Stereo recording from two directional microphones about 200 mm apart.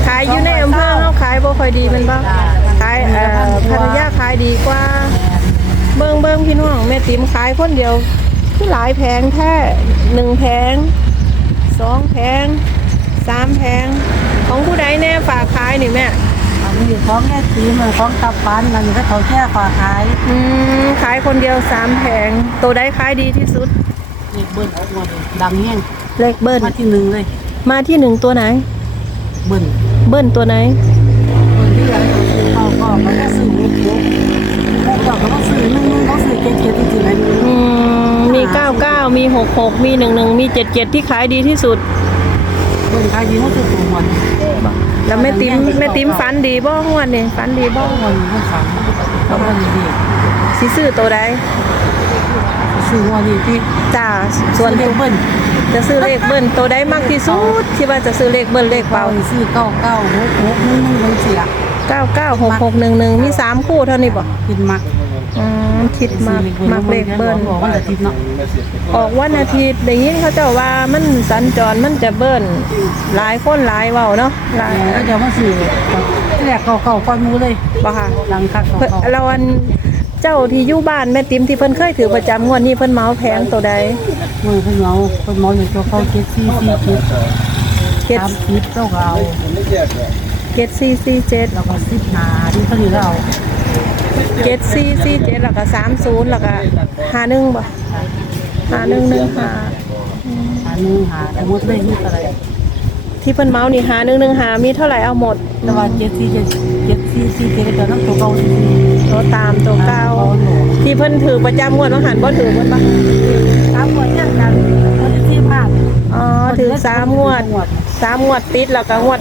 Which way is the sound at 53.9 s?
15° left (ahead or behind).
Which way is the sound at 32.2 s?
60° left (ahead or behind).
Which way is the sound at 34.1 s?
35° left (ahead or behind).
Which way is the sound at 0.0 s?
10° left (ahead or behind).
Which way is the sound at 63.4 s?
15° left (ahead or behind).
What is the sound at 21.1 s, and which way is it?
Speech, 10° left (ahead or behind).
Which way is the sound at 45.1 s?
15° left (ahead or behind).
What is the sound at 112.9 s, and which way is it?
Speech, 60° left (ahead or behind).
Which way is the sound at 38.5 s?
20° left (ahead or behind).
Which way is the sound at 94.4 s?
15° left (ahead or behind).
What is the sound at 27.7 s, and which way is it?
Speech, 20° left (ahead or behind).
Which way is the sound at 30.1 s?
20° left (ahead or behind).